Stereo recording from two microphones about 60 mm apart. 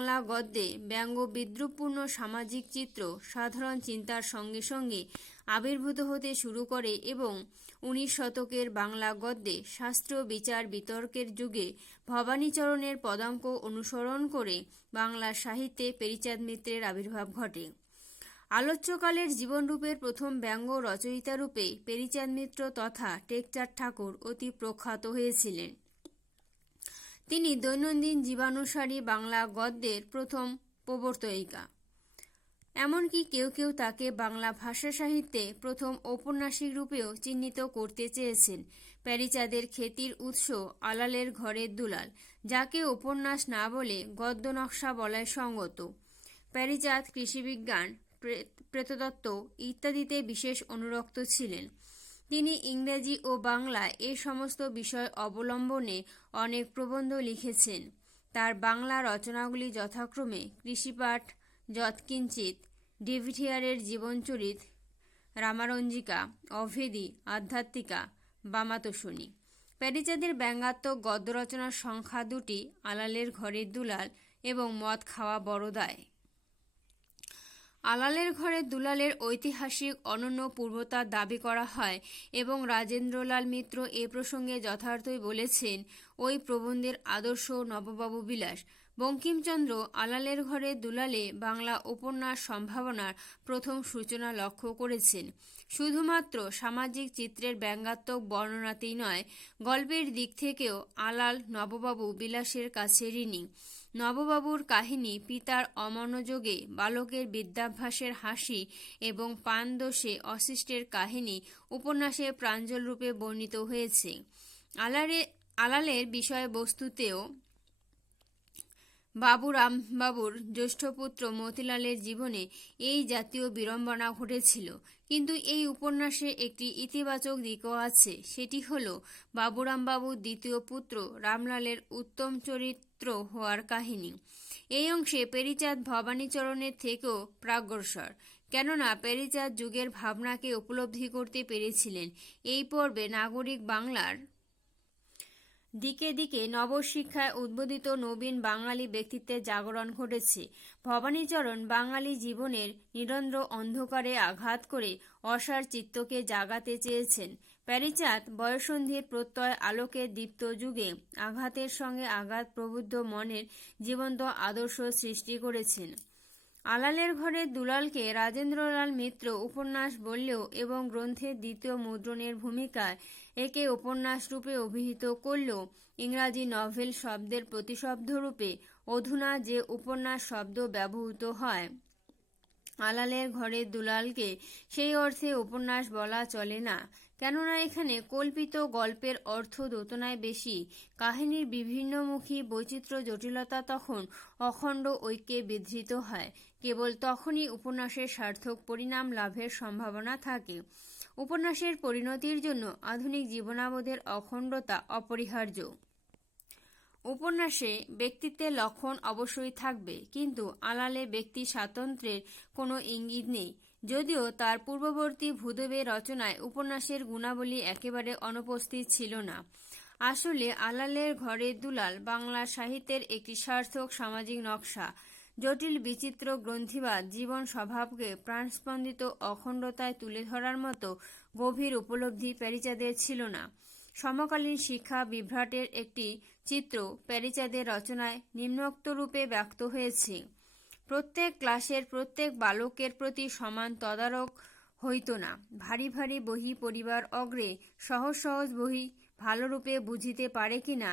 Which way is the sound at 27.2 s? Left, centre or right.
Centre.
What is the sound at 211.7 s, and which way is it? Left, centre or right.
A woman's voice, left.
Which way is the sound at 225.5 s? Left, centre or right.
Left.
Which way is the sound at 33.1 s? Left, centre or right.
Left.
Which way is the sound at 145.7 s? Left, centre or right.
Left.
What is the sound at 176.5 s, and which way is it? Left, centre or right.
Speech, left.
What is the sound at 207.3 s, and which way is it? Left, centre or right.
A woman's voice, left.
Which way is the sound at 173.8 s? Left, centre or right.
Left.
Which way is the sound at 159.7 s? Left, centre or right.
Left.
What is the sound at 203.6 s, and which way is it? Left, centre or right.
Speech, centre.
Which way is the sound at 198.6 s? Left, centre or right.
Left.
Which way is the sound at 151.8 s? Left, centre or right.
Left.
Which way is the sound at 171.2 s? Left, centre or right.
Left.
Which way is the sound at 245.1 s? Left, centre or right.
Left.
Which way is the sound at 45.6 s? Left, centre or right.
Centre.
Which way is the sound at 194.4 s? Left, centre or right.
Left.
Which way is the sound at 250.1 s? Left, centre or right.
Left.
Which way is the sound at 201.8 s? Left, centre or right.
Left.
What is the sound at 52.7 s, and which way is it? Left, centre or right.
A woman's voice, left.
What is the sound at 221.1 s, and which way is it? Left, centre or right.
Speech, centre.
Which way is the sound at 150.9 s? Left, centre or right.
Left.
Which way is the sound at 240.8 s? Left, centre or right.
Left.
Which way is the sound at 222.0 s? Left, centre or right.
Left.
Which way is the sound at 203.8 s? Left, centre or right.
Left.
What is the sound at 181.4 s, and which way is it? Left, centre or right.
A woman's voice, left.